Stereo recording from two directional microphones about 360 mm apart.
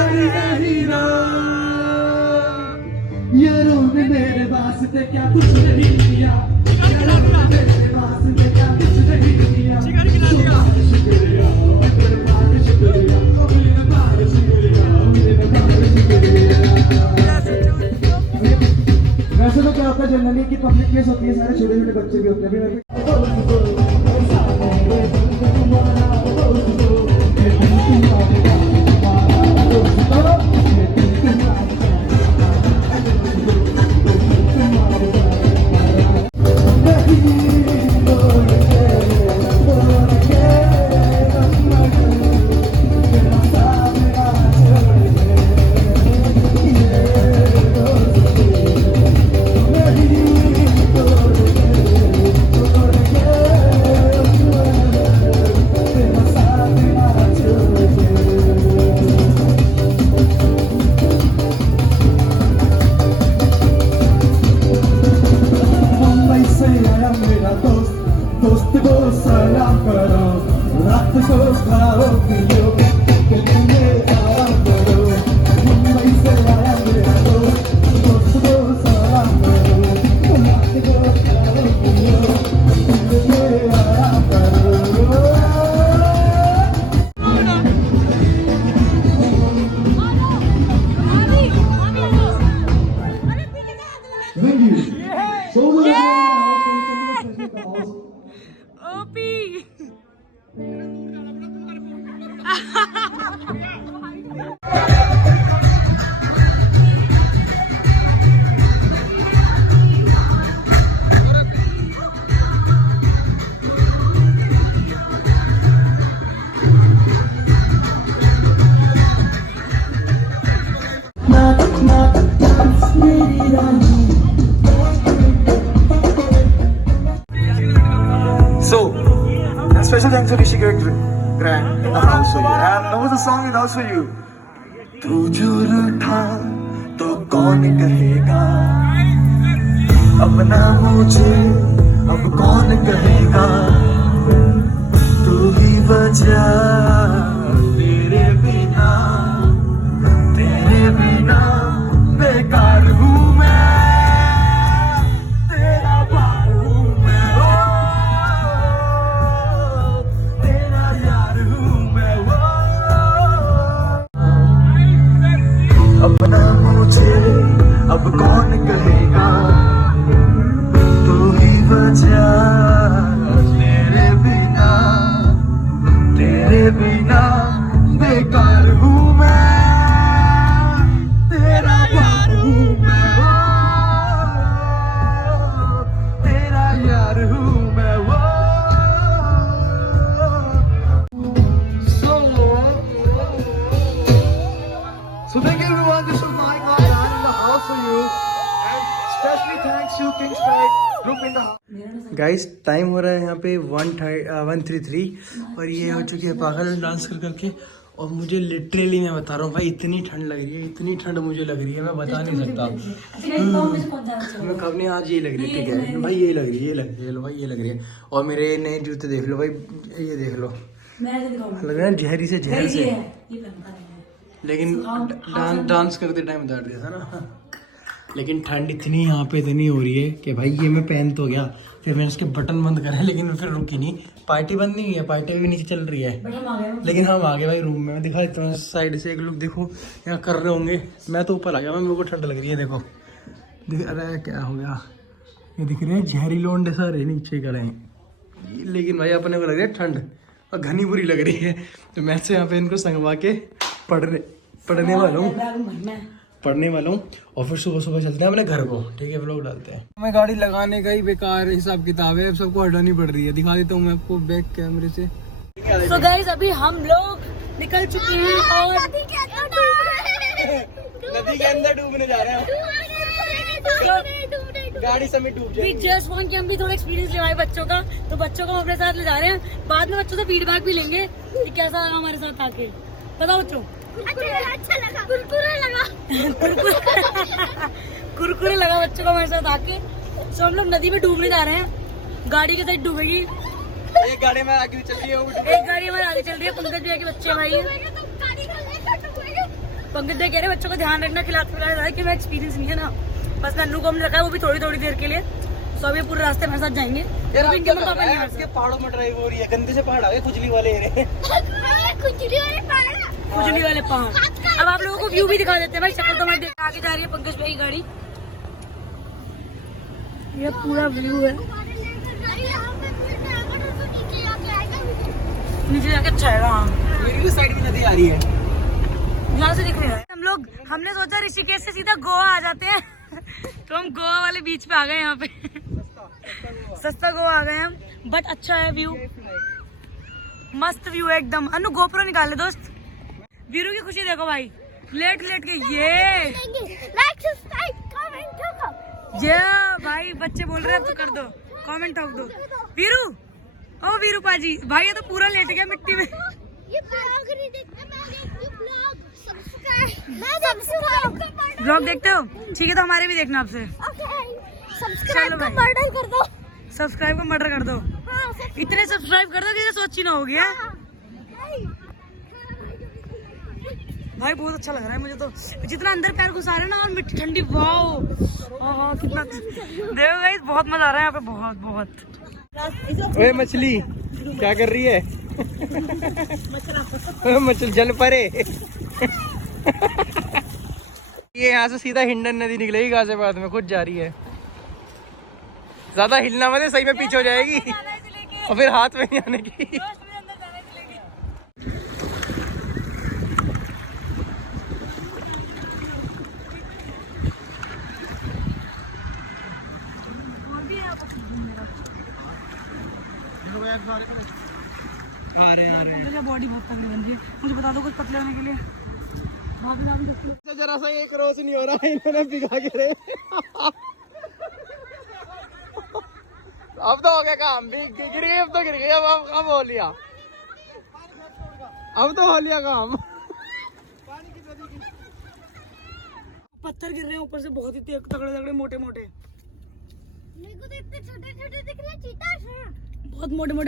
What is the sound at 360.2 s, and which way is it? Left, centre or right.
Speech, centre.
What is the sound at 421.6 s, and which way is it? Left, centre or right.
A man's voice, centre.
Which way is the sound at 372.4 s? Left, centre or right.
Left.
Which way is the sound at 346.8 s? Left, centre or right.
Centre.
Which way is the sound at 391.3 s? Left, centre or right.
Centre.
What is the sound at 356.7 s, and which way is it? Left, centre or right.
A child's voice, centre.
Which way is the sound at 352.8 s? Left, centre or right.
Centre.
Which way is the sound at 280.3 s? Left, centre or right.
Centre.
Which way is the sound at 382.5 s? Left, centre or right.
Centre.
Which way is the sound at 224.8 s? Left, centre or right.
Centre.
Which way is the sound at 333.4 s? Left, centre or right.
Centre.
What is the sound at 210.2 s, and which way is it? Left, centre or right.
A man's voice, centre.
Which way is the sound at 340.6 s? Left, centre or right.
Centre.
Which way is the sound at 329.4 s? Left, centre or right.
Centre.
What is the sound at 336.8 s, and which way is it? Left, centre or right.
Speech, centre.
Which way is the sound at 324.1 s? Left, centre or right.
Centre.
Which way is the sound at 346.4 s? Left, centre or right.
Centre.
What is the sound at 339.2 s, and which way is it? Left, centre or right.
Speech, left.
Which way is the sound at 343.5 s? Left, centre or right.
Centre.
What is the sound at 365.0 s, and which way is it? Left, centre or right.
Speech, centre.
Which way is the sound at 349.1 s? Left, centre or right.
Centre.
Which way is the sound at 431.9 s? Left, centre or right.
Centre.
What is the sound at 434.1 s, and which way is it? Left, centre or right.
Boat, centre.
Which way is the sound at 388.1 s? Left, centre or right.
Centre.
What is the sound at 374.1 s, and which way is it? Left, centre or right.
Speech, centre.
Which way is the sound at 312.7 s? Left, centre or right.
Centre.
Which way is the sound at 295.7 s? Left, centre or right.
Centre.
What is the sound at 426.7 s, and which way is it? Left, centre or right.
A man's voice, centre.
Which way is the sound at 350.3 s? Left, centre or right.
Centre.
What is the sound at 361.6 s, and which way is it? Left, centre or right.
Speech, centre.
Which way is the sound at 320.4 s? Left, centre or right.
Centre.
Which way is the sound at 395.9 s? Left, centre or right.
Centre.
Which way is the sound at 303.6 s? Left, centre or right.
Centre.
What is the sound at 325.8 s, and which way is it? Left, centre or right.
Speech, centre.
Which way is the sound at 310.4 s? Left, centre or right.
Left.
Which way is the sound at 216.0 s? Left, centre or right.
Left.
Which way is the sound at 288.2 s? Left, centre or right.
Centre.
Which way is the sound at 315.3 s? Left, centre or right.
Centre.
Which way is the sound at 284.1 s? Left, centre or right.
Centre.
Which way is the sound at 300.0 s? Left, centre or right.
Centre.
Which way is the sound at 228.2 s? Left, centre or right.
Centre.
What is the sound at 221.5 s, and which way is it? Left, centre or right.
A man's voice, centre.